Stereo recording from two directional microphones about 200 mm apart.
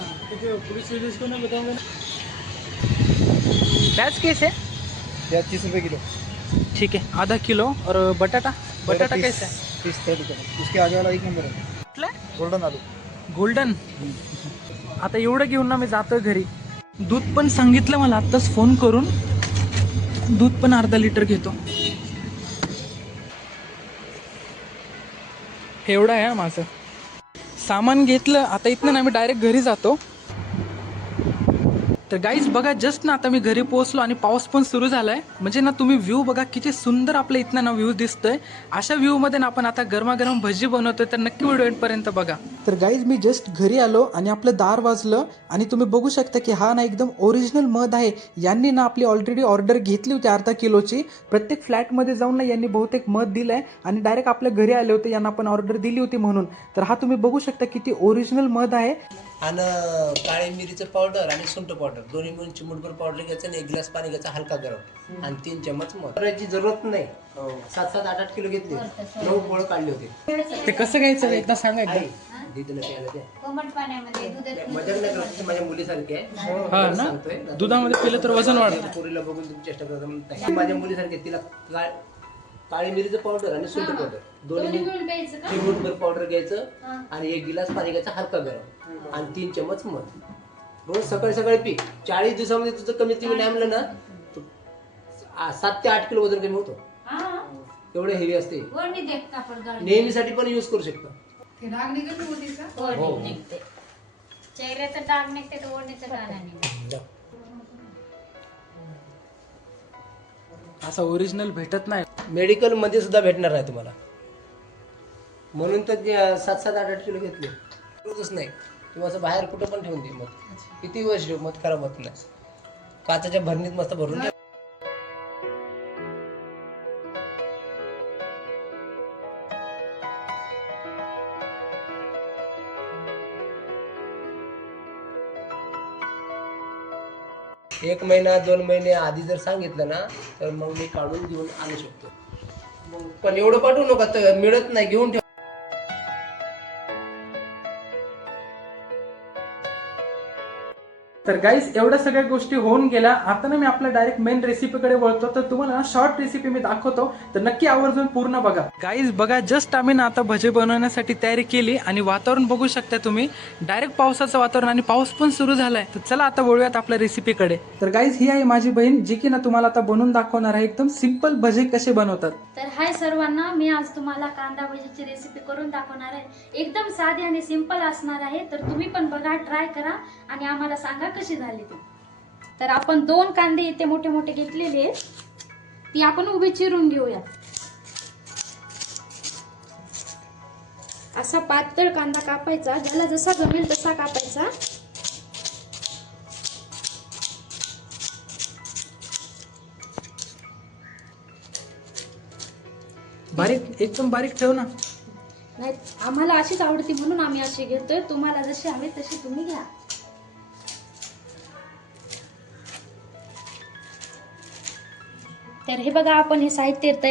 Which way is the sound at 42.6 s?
25° right (ahead or behind).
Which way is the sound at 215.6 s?
30° right (ahead or behind).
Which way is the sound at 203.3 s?
Centre (ahead or behind).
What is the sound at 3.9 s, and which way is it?
Speech, 15° right (ahead or behind).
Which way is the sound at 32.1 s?
5° left (ahead or behind).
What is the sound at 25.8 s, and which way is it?
Speech, centre (ahead or behind).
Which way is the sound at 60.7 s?
45° right (ahead or behind).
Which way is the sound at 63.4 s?
45° right (ahead or behind).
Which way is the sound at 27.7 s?
5° right (ahead or behind).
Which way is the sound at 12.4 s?
15° right (ahead or behind).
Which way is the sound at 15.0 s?
5° right (ahead or behind).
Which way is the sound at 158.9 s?
5° right (ahead or behind).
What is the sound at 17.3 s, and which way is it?
Speech, 5° left (ahead or behind).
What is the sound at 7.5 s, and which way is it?
Speech, 20° right (ahead or behind).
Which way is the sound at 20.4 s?
Centre (ahead or behind).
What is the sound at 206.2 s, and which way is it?
A woman's voice, 50° right (ahead or behind).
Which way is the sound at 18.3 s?
15° right (ahead or behind).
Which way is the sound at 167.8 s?
15° right (ahead or behind).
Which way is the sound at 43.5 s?
20° right (ahead or behind).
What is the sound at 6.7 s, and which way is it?
Speech, 10° right (ahead or behind).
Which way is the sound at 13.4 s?
Centre (ahead or behind).